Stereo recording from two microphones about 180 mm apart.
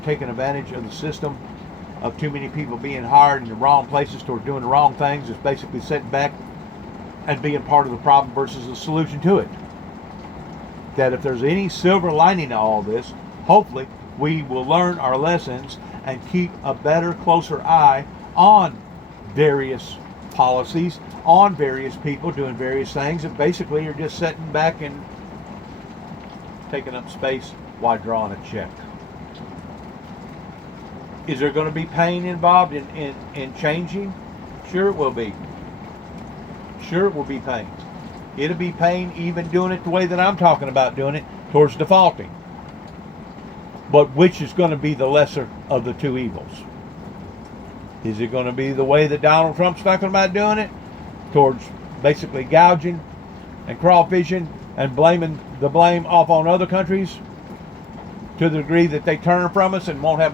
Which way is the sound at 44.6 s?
45° right (ahead or behind).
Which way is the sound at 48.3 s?
55° right (ahead or behind).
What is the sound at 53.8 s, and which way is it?
Speech, 40° right (ahead or behind).